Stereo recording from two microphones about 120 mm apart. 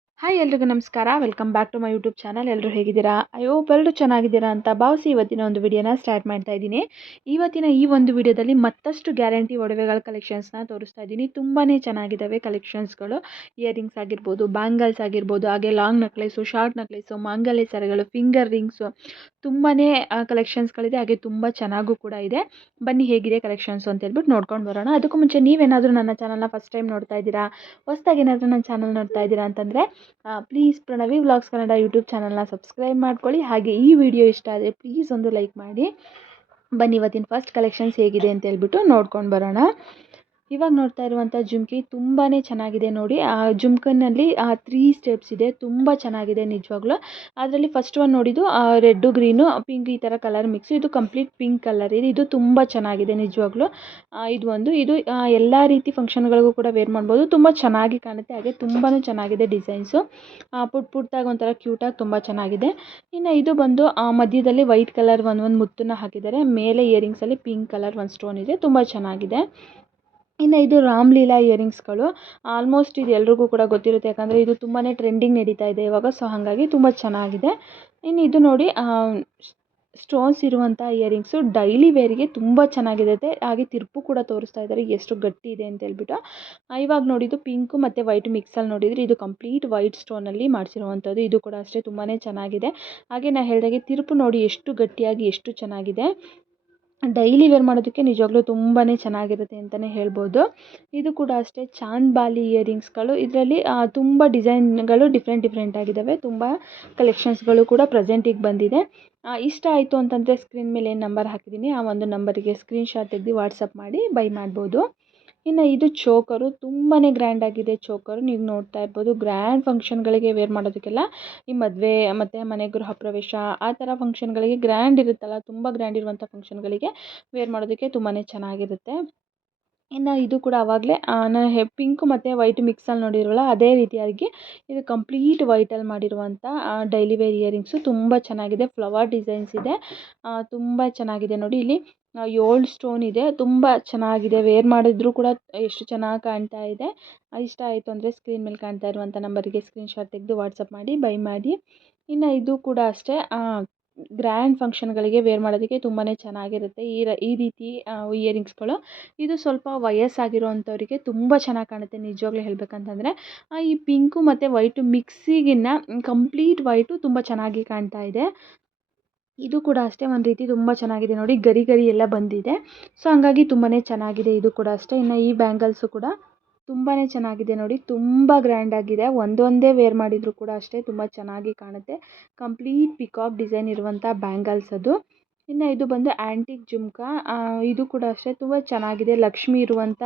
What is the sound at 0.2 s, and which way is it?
A woman's voice, 25° right (ahead or behind).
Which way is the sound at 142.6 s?
10° right (ahead or behind).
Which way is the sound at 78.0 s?
10° right (ahead or behind).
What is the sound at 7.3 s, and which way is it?
A woman's voice, 5° right (ahead or behind).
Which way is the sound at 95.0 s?
10° right (ahead or behind).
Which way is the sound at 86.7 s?
5° right (ahead or behind).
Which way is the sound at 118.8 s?
15° right (ahead or behind).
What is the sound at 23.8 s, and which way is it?
Speech, 15° right (ahead or behind).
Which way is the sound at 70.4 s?
25° right (ahead or behind).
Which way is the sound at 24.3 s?
5° right (ahead or behind).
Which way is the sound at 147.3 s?
25° right (ahead or behind).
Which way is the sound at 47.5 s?
5° right (ahead or behind).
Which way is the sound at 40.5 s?
10° right (ahead or behind).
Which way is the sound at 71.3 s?
20° right (ahead or behind).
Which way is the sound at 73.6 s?
15° right (ahead or behind).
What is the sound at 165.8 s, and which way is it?
A woman's voice, 5° left (ahead or behind).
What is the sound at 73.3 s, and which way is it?
Speech, centre (ahead or behind).